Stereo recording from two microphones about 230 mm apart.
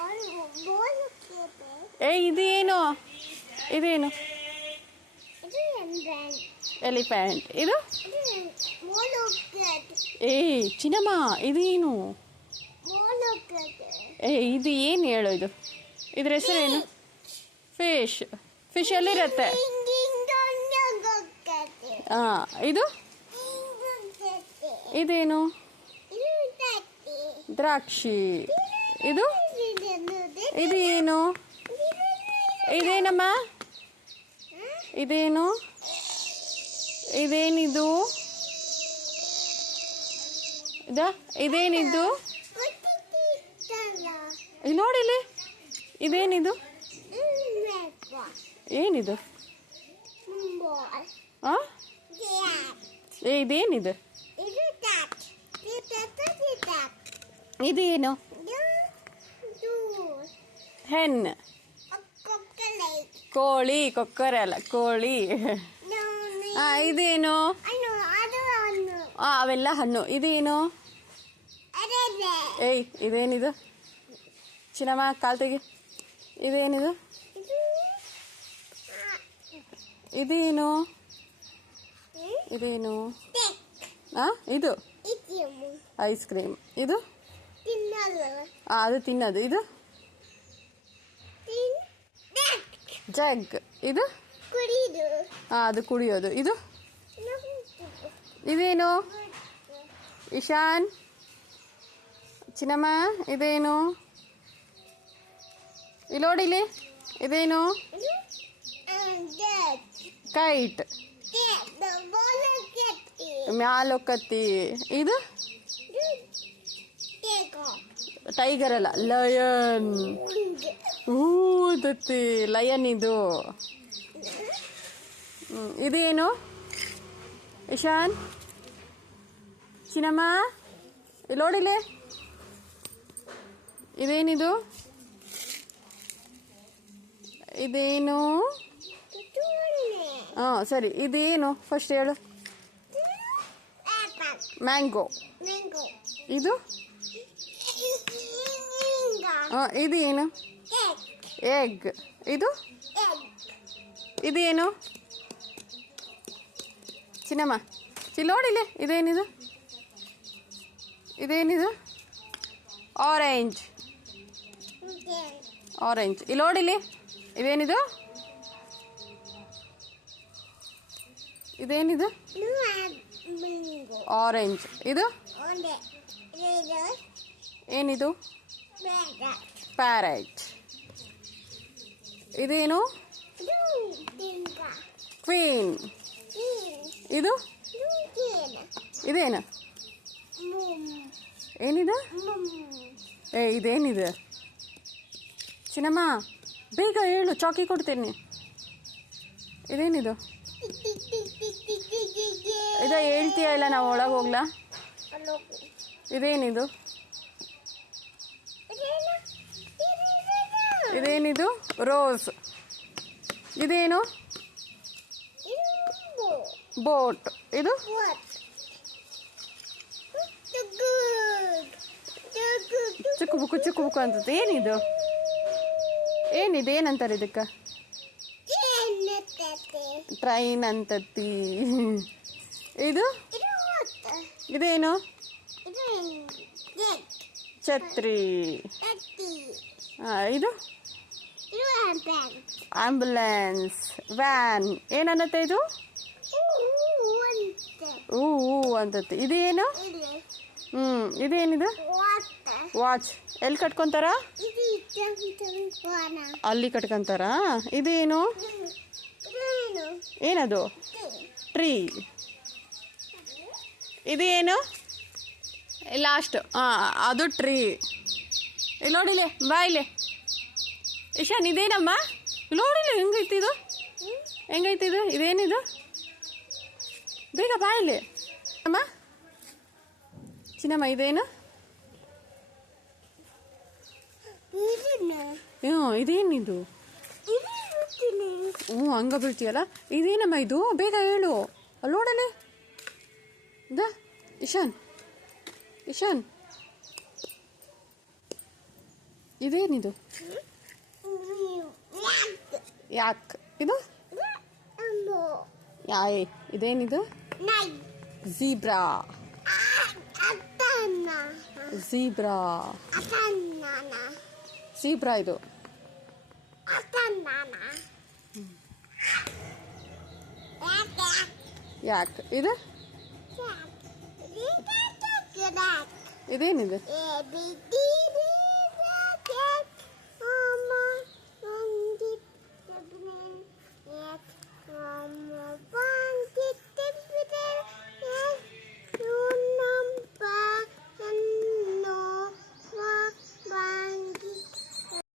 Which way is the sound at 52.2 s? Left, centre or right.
Right.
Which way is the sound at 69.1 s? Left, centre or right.
Centre.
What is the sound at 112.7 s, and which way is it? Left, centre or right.
Children playing, right.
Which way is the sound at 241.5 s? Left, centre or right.
Right.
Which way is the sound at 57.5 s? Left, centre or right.
Centre.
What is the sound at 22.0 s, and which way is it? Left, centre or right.
A woman's voice, centre.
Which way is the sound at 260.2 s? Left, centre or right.
Centre.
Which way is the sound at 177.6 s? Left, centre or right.
Centre.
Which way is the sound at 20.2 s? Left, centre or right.
Right.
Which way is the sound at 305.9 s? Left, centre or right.
Centre.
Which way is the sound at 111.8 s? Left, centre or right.
Right.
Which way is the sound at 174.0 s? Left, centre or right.
Centre.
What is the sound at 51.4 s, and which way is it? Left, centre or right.
Speech, centre.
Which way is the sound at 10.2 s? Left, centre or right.
Centre.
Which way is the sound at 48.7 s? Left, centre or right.
Centre.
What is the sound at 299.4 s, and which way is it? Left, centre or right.
A woman's voice, centre.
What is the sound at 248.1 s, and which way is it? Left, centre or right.
Speech, centre.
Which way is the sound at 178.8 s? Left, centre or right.
Right.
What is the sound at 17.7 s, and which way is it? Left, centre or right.
A woman's voice, centre.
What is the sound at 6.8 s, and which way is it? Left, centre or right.
A woman's voice, centre.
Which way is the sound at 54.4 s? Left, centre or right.
Right.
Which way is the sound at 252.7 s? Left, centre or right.
Centre.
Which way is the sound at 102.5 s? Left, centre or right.
Centre.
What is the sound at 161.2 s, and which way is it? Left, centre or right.
Speech, centre.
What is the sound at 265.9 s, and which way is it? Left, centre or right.
Speech, centre.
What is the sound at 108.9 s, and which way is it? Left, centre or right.
A child's voice, right.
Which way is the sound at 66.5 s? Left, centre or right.
Centre.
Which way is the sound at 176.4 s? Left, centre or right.
Right.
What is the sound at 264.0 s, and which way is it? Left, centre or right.
Speech, centre.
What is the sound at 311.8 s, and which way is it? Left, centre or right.
A woman's voice, centre.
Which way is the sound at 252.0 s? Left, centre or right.
Right.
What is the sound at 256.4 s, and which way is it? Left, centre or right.
Speech, centre.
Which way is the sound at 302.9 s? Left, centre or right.
Centre.